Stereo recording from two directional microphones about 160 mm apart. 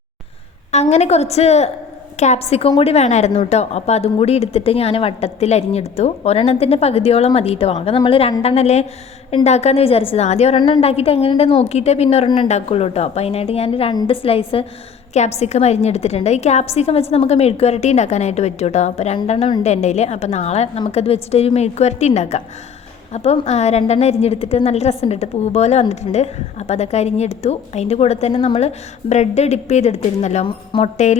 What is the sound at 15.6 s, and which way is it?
A woman's voice, 40° left (ahead or behind).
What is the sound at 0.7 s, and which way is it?
A woman's voice, 40° left (ahead or behind).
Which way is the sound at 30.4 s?
30° left (ahead or behind).